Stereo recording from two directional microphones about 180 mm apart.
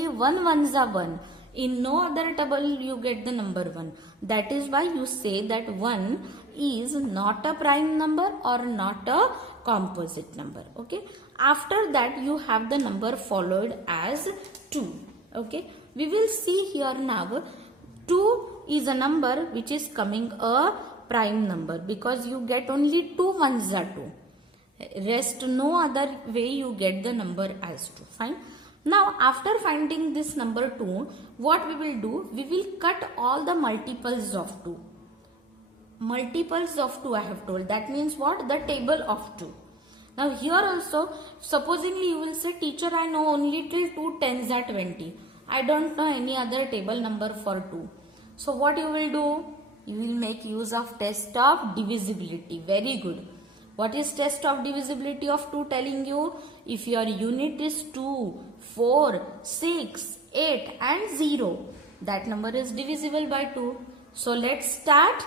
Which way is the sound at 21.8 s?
20° right (ahead or behind).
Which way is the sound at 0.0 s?
20° right (ahead or behind).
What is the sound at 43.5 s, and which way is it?
A woman's voice, 30° right (ahead or behind).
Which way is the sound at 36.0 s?
30° right (ahead or behind).